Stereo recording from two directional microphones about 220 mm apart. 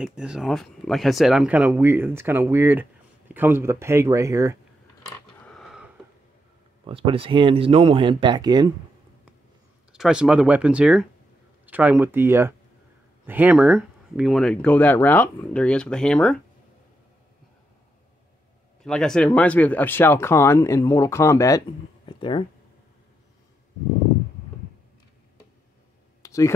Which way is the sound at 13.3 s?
5° right (ahead or behind).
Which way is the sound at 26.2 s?
15° left (ahead or behind).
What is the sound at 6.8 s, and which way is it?
Speech, 25° right (ahead or behind).